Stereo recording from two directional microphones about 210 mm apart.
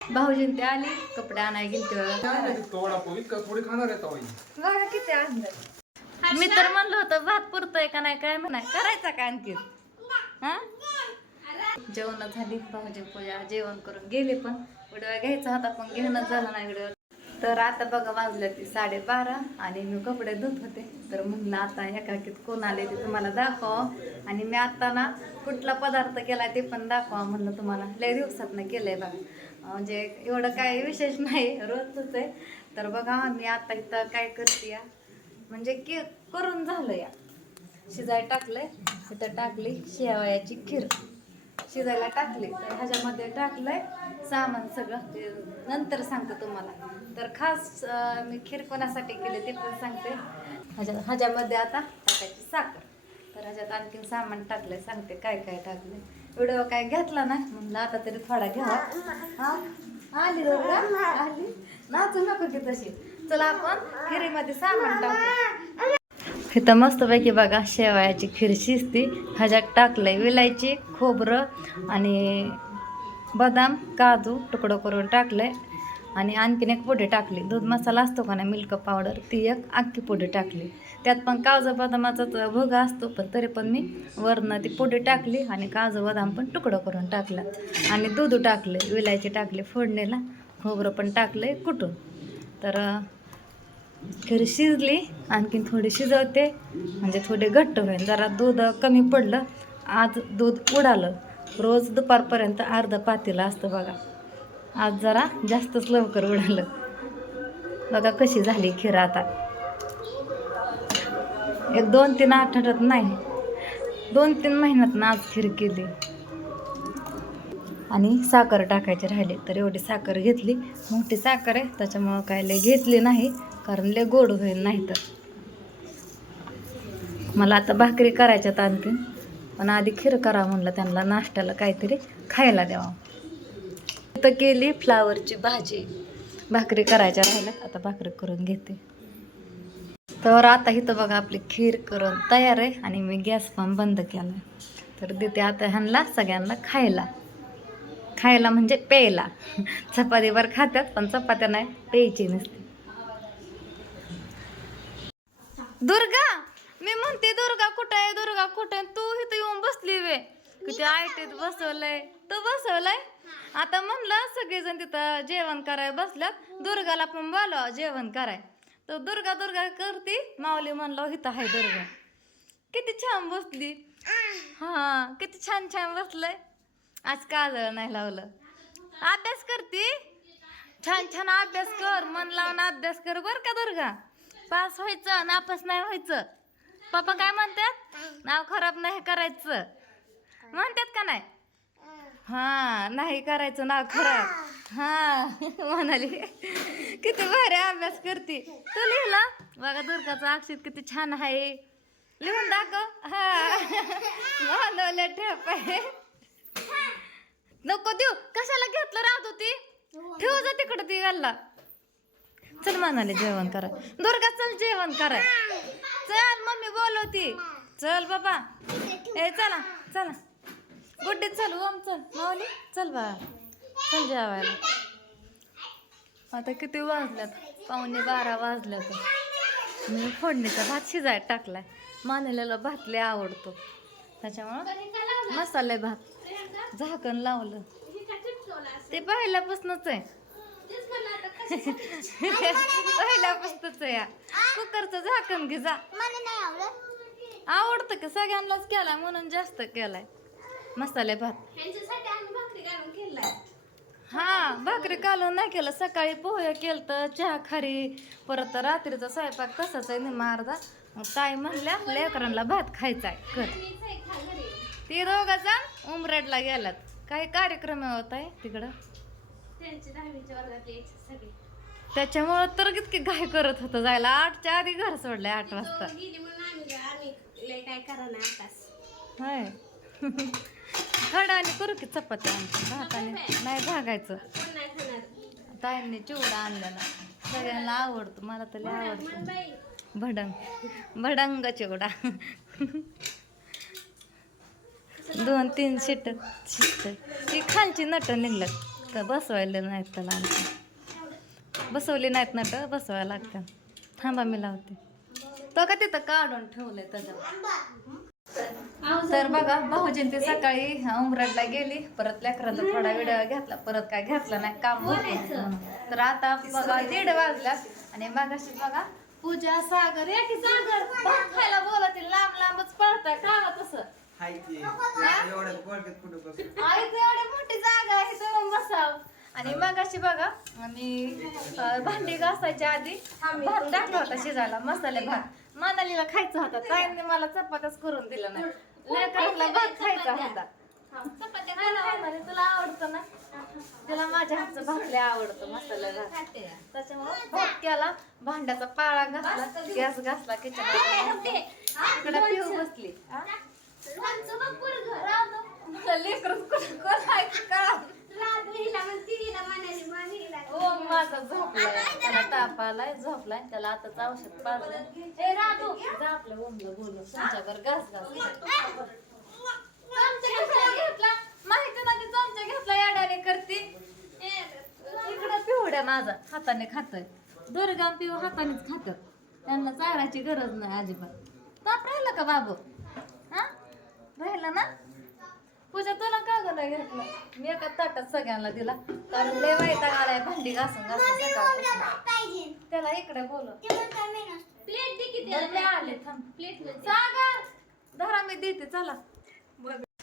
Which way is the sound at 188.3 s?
5° right (ahead or behind).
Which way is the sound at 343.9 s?
10° left (ahead or behind).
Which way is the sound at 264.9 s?
5° right (ahead or behind).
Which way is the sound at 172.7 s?
5° right (ahead or behind).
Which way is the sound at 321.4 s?
20° left (ahead or behind).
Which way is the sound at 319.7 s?
20° left (ahead or behind).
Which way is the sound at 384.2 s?
10° left (ahead or behind).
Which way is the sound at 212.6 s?
5° right (ahead or behind).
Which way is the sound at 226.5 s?
5° right (ahead or behind).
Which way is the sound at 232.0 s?
20° right (ahead or behind).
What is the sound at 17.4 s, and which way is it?
A woman's voice, 5° right (ahead or behind).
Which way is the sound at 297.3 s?
5° right (ahead or behind).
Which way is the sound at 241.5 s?
5° right (ahead or behind).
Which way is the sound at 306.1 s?
Centre (ahead or behind).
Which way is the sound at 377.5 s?
20° left (ahead or behind).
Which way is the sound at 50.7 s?
20° left (ahead or behind).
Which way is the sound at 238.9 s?
5° right (ahead or behind).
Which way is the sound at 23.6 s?
10° right (ahead or behind).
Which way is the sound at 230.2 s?
10° right (ahead or behind).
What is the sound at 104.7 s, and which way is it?
A woman's voice, 5° right (ahead or behind).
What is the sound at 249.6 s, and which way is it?
A woman's voice, 10° right (ahead or behind).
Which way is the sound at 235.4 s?
15° right (ahead or behind).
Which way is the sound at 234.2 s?
5° right (ahead or behind).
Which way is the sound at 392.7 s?
5° left (ahead or behind).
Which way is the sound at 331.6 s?
5° left (ahead or behind).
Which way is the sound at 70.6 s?
10° right (ahead or behind).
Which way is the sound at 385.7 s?
5° left (ahead or behind).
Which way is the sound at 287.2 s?
Centre (ahead or behind).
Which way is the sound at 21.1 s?
5° right (ahead or behind).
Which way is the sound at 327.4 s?
15° left (ahead or behind).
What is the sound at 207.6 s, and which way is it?
A woman's voice, centre (ahead or behind).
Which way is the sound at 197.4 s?
Centre (ahead or behind).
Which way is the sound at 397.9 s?
5° left (ahead or behind).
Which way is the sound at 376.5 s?
5° left (ahead or behind).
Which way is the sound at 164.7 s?
5° right (ahead or behind).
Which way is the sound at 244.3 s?
15° left (ahead or behind).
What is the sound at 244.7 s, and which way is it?
A child's voice, 5° right (ahead or behind).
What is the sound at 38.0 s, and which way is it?
A woman's voice, 15° left (ahead or behind).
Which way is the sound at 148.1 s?
10° right (ahead or behind).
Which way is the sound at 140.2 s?
10° right (ahead or behind).